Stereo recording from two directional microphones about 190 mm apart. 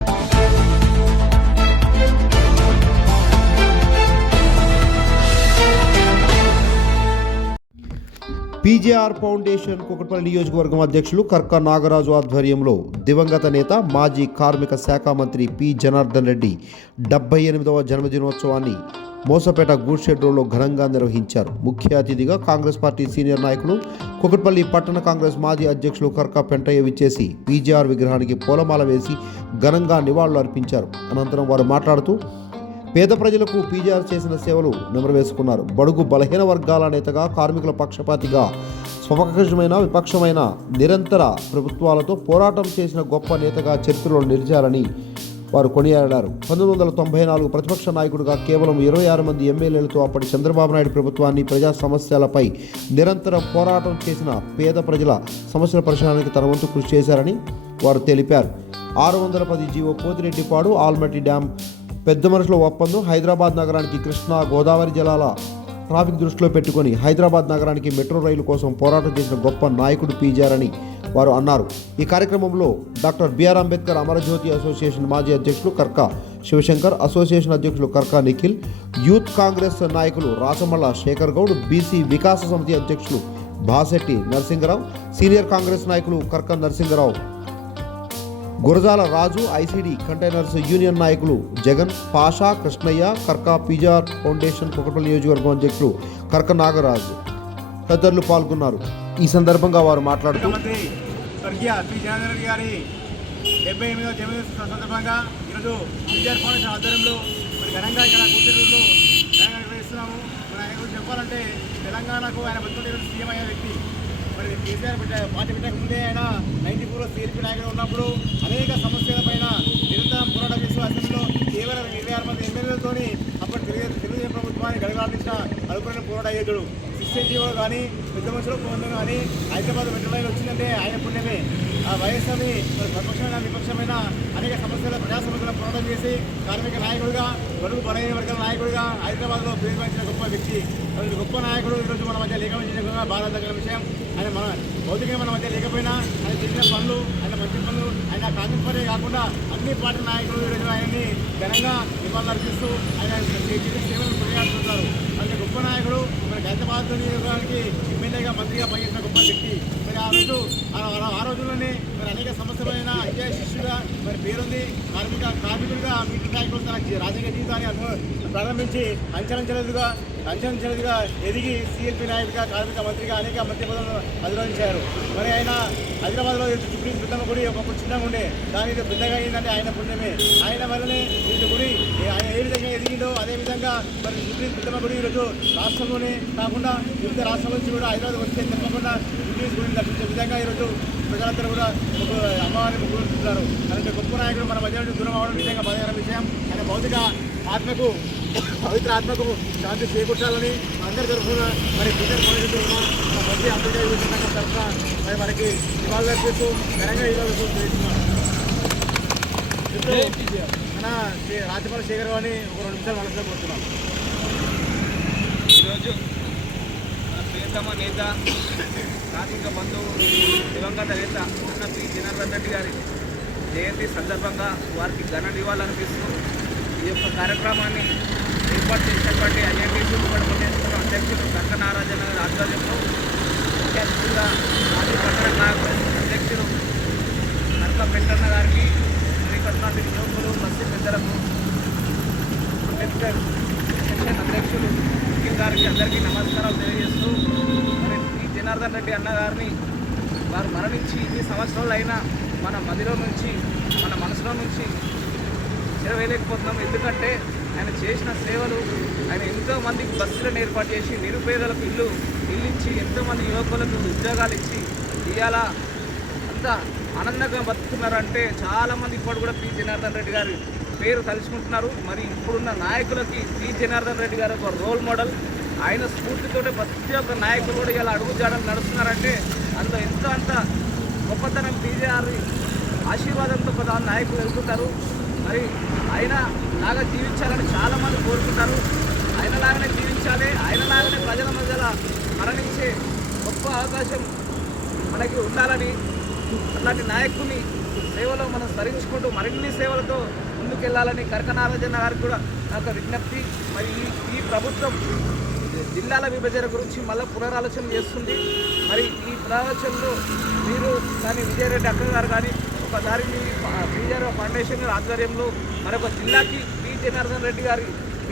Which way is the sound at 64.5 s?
30° left (ahead or behind).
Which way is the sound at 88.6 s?
40° left (ahead or behind).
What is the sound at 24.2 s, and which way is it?
Speech, 35° left (ahead or behind).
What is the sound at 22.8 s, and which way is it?
Speech, 40° left (ahead or behind).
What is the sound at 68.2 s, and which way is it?
Speech, 35° left (ahead or behind).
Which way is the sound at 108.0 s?
55° right (ahead or behind).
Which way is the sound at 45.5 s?
30° left (ahead or behind).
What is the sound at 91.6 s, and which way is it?
Speech, 35° left (ahead or behind).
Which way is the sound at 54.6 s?
35° left (ahead or behind).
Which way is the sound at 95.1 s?
35° left (ahead or behind).